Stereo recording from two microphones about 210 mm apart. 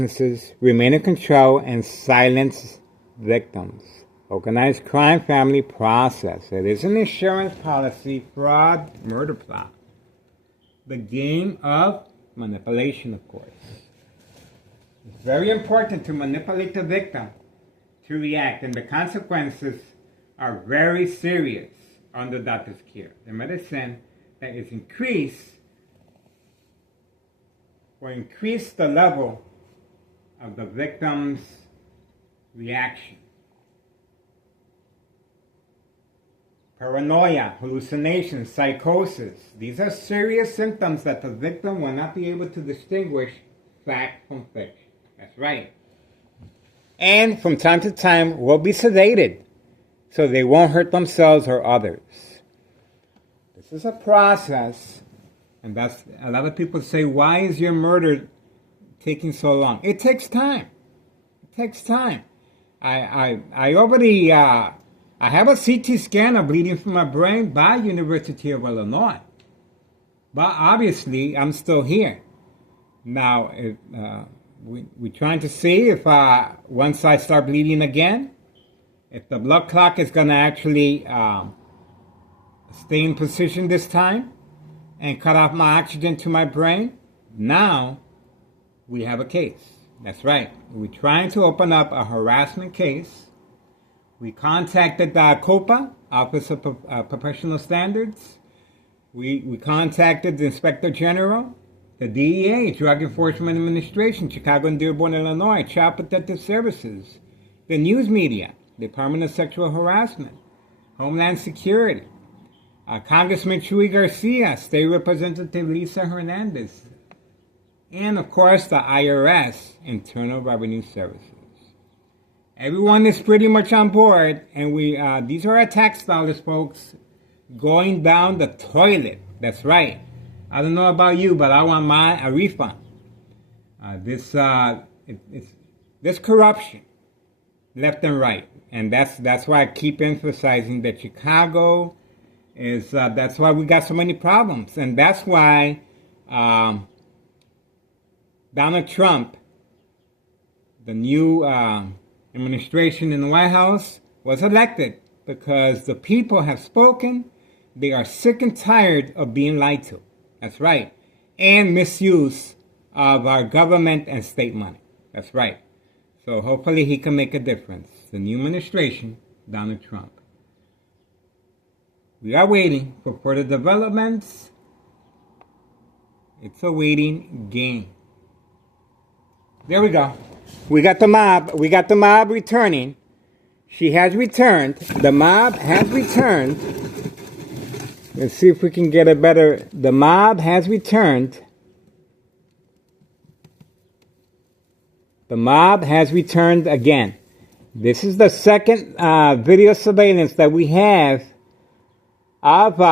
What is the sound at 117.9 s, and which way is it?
Speech, 55° right (ahead or behind).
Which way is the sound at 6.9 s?
55° right (ahead or behind).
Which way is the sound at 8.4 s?
50° right (ahead or behind).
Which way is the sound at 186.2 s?
50° right (ahead or behind).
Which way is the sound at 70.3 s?
55° right (ahead or behind).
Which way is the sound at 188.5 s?
Centre (ahead or behind).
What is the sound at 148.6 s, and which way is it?
Speech, 55° right (ahead or behind).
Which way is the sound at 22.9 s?
50° right (ahead or behind).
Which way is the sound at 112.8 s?
55° right (ahead or behind).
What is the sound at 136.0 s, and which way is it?
Speech, 55° right (ahead or behind).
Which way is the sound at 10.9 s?
50° right (ahead or behind).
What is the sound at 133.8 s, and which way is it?
A man's voice, 55° right (ahead or behind).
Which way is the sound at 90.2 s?
55° right (ahead or behind).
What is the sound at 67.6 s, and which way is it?
Speech, 55° right (ahead or behind).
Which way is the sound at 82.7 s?
55° right (ahead or behind).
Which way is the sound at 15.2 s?
50° right (ahead or behind).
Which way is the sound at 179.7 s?
55° right (ahead or behind).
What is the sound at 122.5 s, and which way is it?
A man's voice, 55° right (ahead or behind).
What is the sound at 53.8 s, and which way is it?
Speech, 50° right (ahead or behind).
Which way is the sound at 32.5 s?
50° right (ahead or behind).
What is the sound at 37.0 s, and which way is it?
Speech, 45° right (ahead or behind).